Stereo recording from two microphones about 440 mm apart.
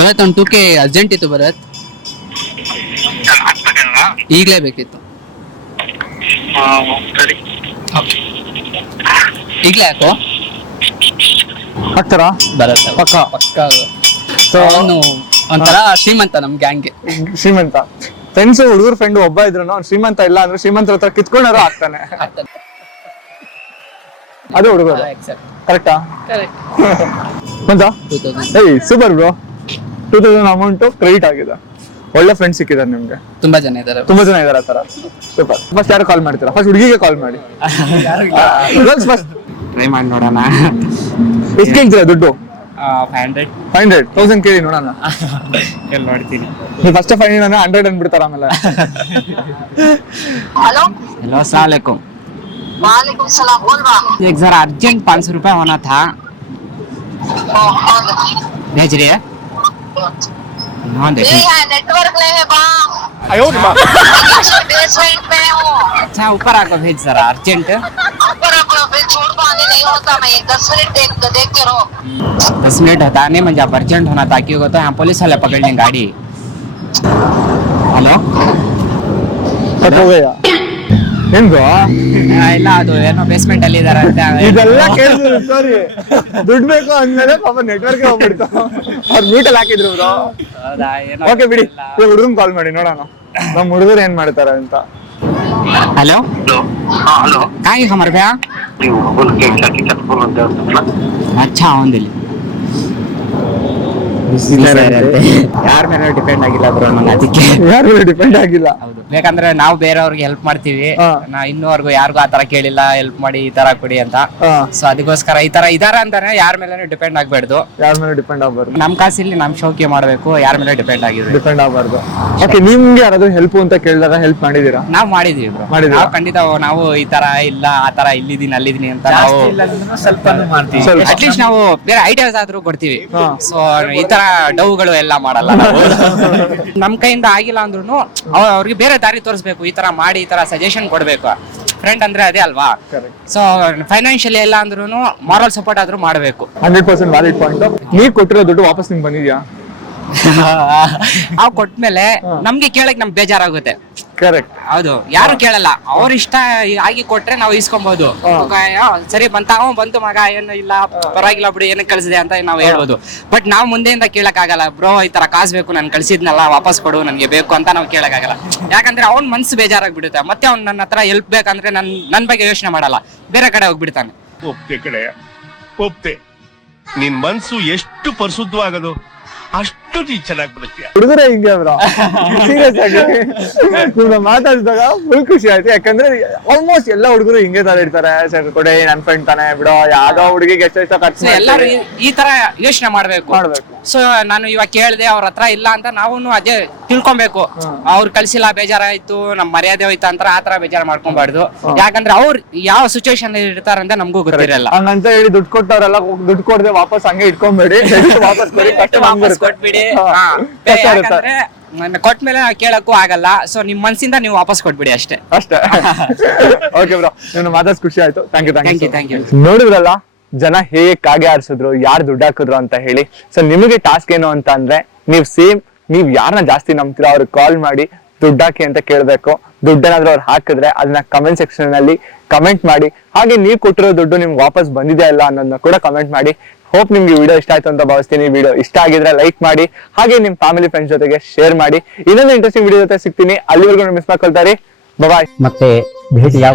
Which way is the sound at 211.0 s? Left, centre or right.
Right.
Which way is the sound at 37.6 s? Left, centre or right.
Right.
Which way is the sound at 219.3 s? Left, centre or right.
Centre.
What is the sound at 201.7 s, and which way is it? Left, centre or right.
Speech, right.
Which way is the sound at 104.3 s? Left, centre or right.
Right.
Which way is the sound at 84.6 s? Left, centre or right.
Left.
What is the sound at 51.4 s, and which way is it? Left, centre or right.
Speech, right.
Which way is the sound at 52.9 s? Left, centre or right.
Right.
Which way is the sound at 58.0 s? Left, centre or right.
Right.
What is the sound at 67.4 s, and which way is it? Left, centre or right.
Speech, right.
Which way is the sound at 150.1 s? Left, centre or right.
Right.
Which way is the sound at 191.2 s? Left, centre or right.
Right.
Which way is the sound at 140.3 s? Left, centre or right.
Right.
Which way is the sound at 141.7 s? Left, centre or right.
Right.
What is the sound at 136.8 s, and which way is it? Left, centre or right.
Speech, right.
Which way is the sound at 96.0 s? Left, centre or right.
Right.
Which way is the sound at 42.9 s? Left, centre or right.
Right.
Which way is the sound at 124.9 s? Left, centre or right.
Right.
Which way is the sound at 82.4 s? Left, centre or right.
Right.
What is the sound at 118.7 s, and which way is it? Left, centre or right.
Speech, right.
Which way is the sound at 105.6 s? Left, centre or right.
Left.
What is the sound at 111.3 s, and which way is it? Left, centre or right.
Speech, right.